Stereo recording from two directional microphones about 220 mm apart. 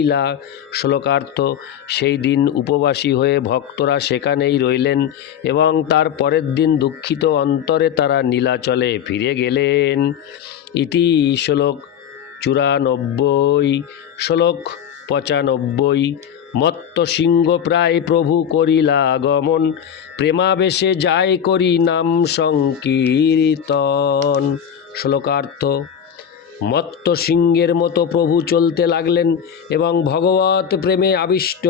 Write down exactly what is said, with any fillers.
লীলা শ্লোকার্থ। সেই দিন উপবাসী হয়ে ভক্তরা সেখানেই রইলেন এবং তার পরের দিন দুঃখিত অন্তরে তারা নীলাচলে ফিরে গেলেন। ইতি শ্লোক চুরানব্বই। শ্লোক পঁচানব্বই। মত্ত সিংহ প্রায় প্রভু করিলা আগমন, প্রেমাবেশে যায় করি নাম সংকীর্তন। শ্লোকার্থ। মত্ত সিংহের মতো প্রভু চলতে লাগলেন এবং ভগবত প্রেমে আবিষ্ট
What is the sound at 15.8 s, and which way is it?
Mantra, 50° left (ahead or behind).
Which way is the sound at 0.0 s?
50° left (ahead or behind).